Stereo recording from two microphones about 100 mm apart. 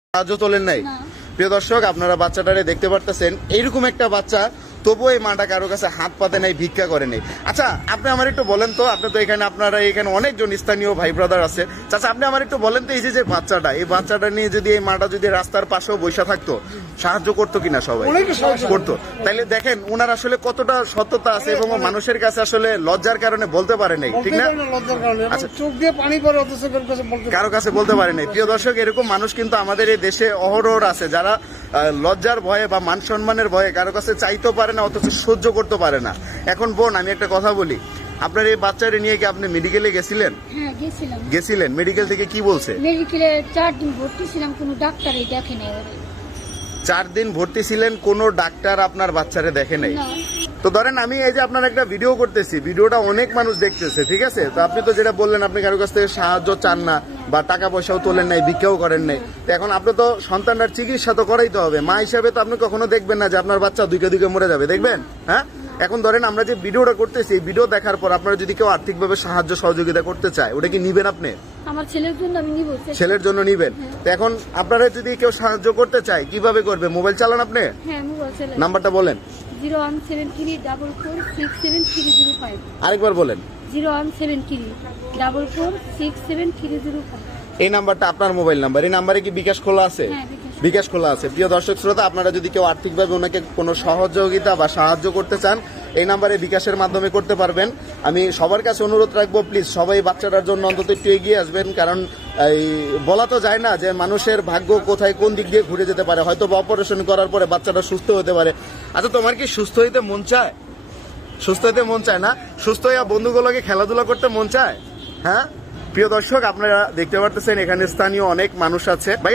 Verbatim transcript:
সাহায্য তোলেন নাই? প্রিয় দর্শক, আপনারা বাচ্চাটারে দেখতে পারতেছেন, এইরকম একটা বাচ্চা, তবুও এই মাটা কারো কাছে হাত পাতে নাই, ভিক্ষা করে নেই। আচ্ছা, আপনি আমার একটু বলেন তো, আপনি তো এখানে আপনারা এখানে অনেকজন স্থানীয় ভাই ব্রাদার আছে, চাচা আপনি আমার একটু বলেন তো, এই যে বাচ্চাটা, এই বাচ্চাটা নিয়ে যদি এই মাটা যদি রাস্তার পাশেও বসে থাকতো, সাহায্য করতো কিনা? সবাই করতো। তাইলে দেখেন ওনার আসলে কতটা সততা আছে এবং মানুষের কাছে আসলে লজ্জার কারণে বলতে পারে নাই, ঠিক না? আচ্ছা, চোখ দিয়ে পানি পড়ে অথচ কারো কাছে বলতে পারে নাই। প্রিয় দর্শক, এরকম মানুষ কিন্তু আমাদের এই দেশে অহরহ আছে, যারা লজ্জার ভয়ে বা মান সম্মানের ভয়ে কারো কাছে চাইতে পারে না, অথচ সহ্য করতে পারে না। এখন বোন, আমি একটা কথা বলি, আপনার এই বাচ্চারে নিয়ে কি আপনি মেডিকেলে গেছিলেন? হ্যাঁ, গেছিলাম। গেছিলেন? মেডিকেল থেকে কি বলছে? মেডিকেলে চার দিন ভর্তি ছিলাম, কোনো ডাক্তারই দেখে নাই। চার দিন ভর্তি ছিলেন, কোনো ডাক্তার আপনার বাচ্চারে দেখে নাই? তো ধরেন আমি এই যে আপনার একটা ভিডিও করতেছি, ভিডিওটা অনেক মানুষ দেখতেছে, ঠিক আছে? তো আপনি তো যেটা বললেন, আপনি কারো কাছ থেকে সাহায্য চান না বা টাকা পয়সাও তোলেন নাই, ভিক্ষাও করেন নাই। তো এখন আপনি তো সন্তানটার চিকিৎসা তো করাইতে হবে। মা হিসাবে তো আপনি কখনো দেখবেন না যে আপনার বাচ্চা দুইকে দুইকে মরে যাবে, দেখবেন? হ্যাঁ, এখন ধরেন আমরা যে ভিডিওটা করতেছি, এই ভিডিও দেখার পর আপনারা যদি কেউ আর্থিকভাবে সাহায্য সহযোগিতা করতে চায়, ওটা কি নিবেন আপনি? আমার ছেলের জন্য আমি নিব। ছেলের জন্য নিবেন? তো এখন আপনারা যদি কেউ সাহায্য করতে চায়, কিভাবে করবে? মোবাইল চালান আপনি? হ্যাঁ, মোবাইল চালাই। নাম্বারটা বলেন। Zero one seven three double four six seven three zero five. আরেকবার বলেন। Zero one seven three double four six seven three zero five. এই নাম্বারটা আপনার মোবাইল নাম্বার। এই নাম্বারে কি বিকাশ খোলা আছে? বিকাশ খোলা আছে। প্রিয় দর্শক শ্রোতা, আপনারা যদি কেউ আর্থিকভাবে ওনাকে কোনো সহযোগিতা বা সাহায্য করতে চান, এই নাম্বারে বিকাশের মাধ্যমে করতে পারবেন। আমি সবার কাছে অনুরোধ রাখবো, প্লিজ সবাই বাচ্চাটার জন্য অন্তত একটু এগিয়ে আসবেন, কারণ এই বলা তো যায় না যে মানুষের ভাগ্য কোথায় কোন দিক দিয়ে ঘুরে যেতে পারে। হয়তো বা অপারেশন করার পরে বাচ্চাটা সুস্থ হতে পারে। আচ্ছা, তোমার কি সুস্থ হইতে মন চায়? সুস্থ হইতে মন চায় না? সুস্থ হইয়া বন্ধুগুলোকে খেলাধুলা করতে মন চায়? হ্যাঁ, প্রিয় দর্শক, আপনারা দেখতে পারতেছেন এখানে স্থানীয় অনেক মানুষ আছে।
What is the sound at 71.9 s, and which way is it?
A man's voice, 60° left (ahead or behind).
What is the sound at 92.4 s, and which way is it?
A woman's voice, 40° left (ahead or behind).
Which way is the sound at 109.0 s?
85° left.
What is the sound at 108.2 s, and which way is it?
A man's voice, 50° left (ahead or behind).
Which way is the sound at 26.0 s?
40° left (ahead or behind).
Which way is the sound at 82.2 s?
35° left (ahead or behind).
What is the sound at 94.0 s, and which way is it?
Speech, 40° left (ahead or behind).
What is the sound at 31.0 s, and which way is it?
A man's voice, 25° left (ahead or behind).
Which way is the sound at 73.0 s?
35° left (ahead or behind).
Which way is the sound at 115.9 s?
30° left (ahead or behind).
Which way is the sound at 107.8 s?
65° left (ahead or behind).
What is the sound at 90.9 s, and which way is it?
A man's voice, 70° left (ahead or behind).